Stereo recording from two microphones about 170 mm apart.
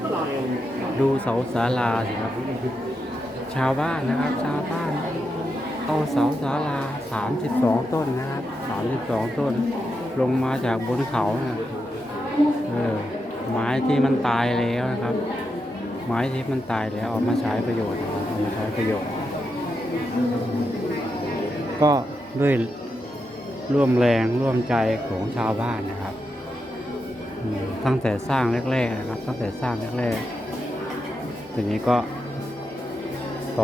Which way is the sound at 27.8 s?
5° left (ahead or behind).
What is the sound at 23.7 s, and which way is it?
Speech, 5° right (ahead or behind).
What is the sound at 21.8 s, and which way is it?
A man's voice, 20° right (ahead or behind).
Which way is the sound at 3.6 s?
5° left (ahead or behind).